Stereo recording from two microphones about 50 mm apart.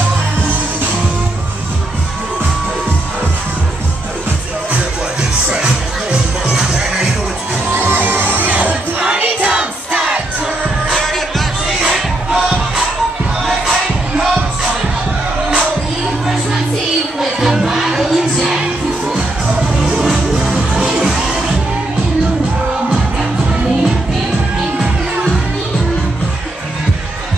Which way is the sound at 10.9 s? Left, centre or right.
Centre.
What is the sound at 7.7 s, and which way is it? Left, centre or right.
Music, right.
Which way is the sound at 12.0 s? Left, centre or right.
Centre.